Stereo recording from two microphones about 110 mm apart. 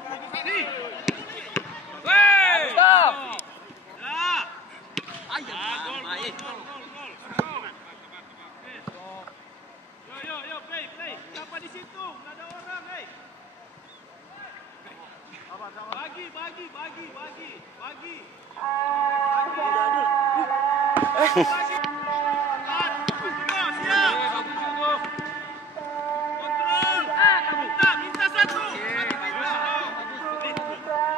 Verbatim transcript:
Bagi, bagi, bagi, bagi, bagi. Bagi.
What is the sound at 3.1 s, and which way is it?
Run, 15° left (ahead or behind).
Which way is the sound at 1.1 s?
Centre (ahead or behind).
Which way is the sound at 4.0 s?
Centre (ahead or behind).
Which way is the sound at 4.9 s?
Centre (ahead or behind).